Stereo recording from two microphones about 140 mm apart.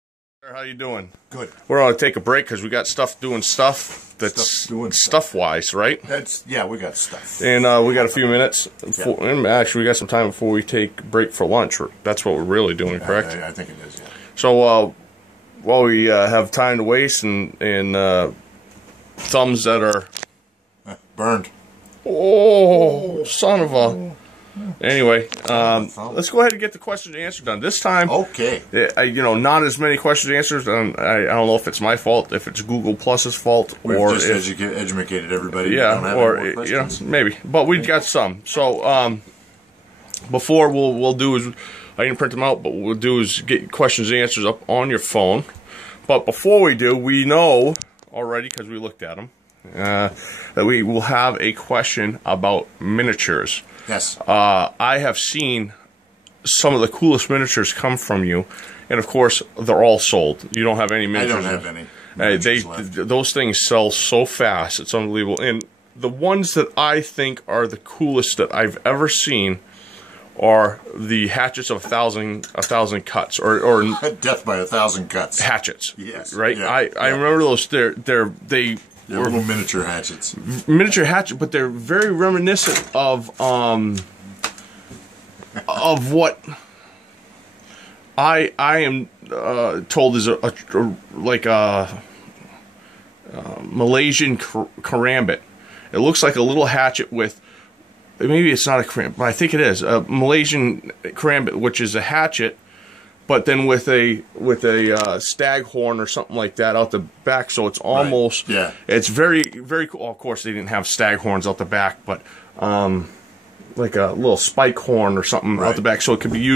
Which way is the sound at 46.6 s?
25° left (ahead or behind).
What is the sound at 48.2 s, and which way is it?
Speech, 10° left (ahead or behind).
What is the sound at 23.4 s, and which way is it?
Speech, 5° left (ahead or behind).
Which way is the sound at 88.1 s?
Centre (ahead or behind).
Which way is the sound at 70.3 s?
10° left (ahead or behind).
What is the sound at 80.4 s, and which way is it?
Speech, 5° left (ahead or behind).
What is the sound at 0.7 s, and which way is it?
Speech, 25° left (ahead or behind).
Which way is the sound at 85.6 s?
5° right (ahead or behind).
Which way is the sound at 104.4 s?
25° right (ahead or behind).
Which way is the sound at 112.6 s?
15° right (ahead or behind).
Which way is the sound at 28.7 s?
20° left (ahead or behind).